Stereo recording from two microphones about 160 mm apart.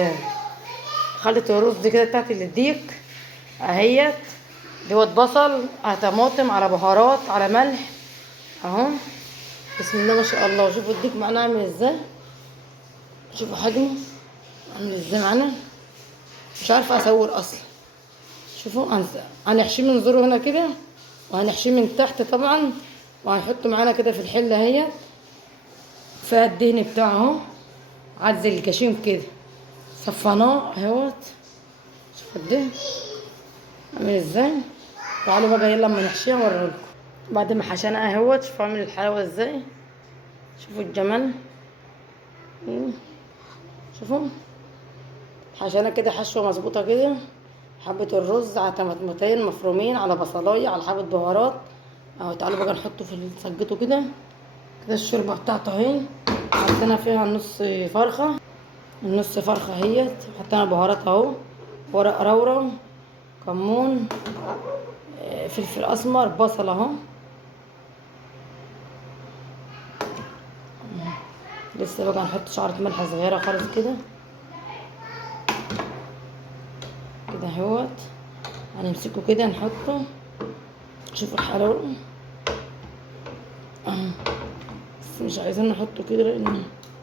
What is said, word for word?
خلطة الرز كده بتاعتي للديك اهيت، دوت بصل على طماطم على بهارات على ملح اهو. بسم الله ما شاء الله. شوفوا الديك معانا عامل ازاي، شوفوا حجمه عامل ازاي معانا، مش عارفه اصور اصلا. شوفوا هنحشيه من زوره هنا كده، وهنحشيه من تحت طبعا، وهنحطه معانا كده في الحله اهي فيها الدهن بتاعه اهو، عدس الكشيم كده صفناه اهوت. شوفوا الدهن عامل ازاي. تعالوا بقى يلا اما نحشيها اوريلكم بعد ما حشيناها اهوت. شوفوا عامل الحلاوه ازاي، شوفوا الجمال. شوفوا حشينا كده حشوه مظبوطه كده، حبه الرز على طماطمتين مفرومين على بصلايه على حبه بهارات اهو. تعالوا بقى نحطه في نسجته كده كده. الشوربه بتاعته اهي، حطينا فيها نص فرخه، النص فرخه اهيت، حطينا بهارات اهو، ورق رورو، كمون، فلفل اسمر، بصل اهو. لسه بقى هنحط شعرة ملح صغيرة خالص كده كده اهوت. هنمسكه كده نحطه. شوفوا الحلاوة اهو، بس مش عايزين نحطه كده لان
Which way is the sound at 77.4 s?
35° right (ahead or behind).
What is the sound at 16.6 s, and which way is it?
A woman's voice, 35° right (ahead or behind).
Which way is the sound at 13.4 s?
30° right (ahead or behind).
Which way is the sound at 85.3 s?
40° right (ahead or behind).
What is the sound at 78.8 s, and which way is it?
Speech, 40° right (ahead or behind).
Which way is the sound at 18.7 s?
40° right (ahead or behind).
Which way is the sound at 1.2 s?
10° right (ahead or behind).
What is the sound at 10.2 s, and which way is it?
A woman's voice, 30° right (ahead or behind).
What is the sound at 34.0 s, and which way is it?
A woman's voice, 40° right (ahead or behind).